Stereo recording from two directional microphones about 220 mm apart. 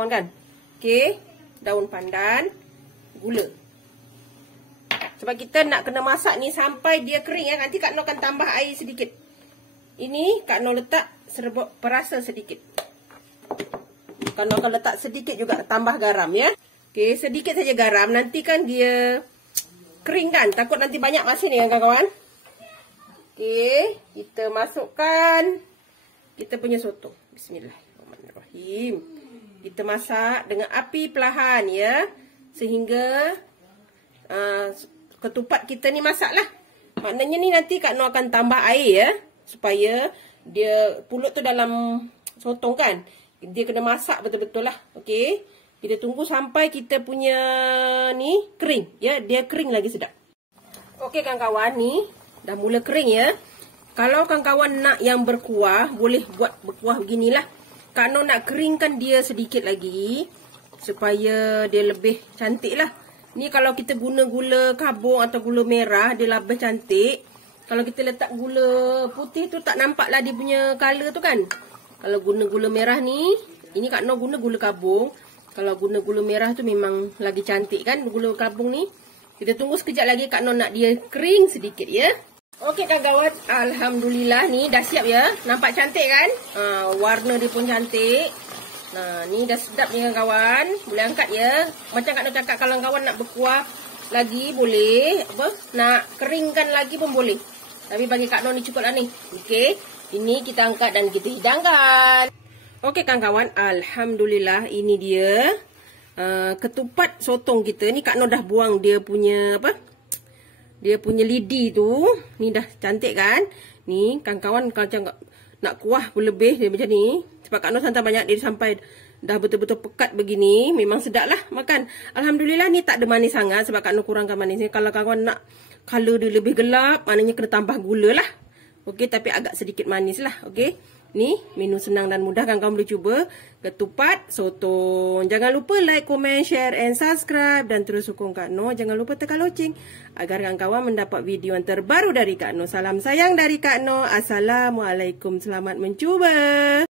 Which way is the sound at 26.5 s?
50° right (ahead or behind).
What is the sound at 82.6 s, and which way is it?
Speech, 20° right (ahead or behind).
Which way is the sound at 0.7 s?
40° right (ahead or behind).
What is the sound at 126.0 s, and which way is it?
Speech, 45° right (ahead or behind).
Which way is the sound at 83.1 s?
40° right (ahead or behind).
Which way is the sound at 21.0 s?
25° right (ahead or behind).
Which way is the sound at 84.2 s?
50° right (ahead or behind).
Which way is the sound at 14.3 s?
20° right (ahead or behind).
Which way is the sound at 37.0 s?
25° right (ahead or behind).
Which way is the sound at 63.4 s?
45° right (ahead or behind).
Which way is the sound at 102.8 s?
50° right (ahead or behind).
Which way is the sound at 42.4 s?
25° right (ahead or behind).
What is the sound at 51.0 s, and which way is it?
A woman's voice, centre (ahead or behind).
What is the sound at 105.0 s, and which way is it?
A woman's voice, 35° right (ahead or behind).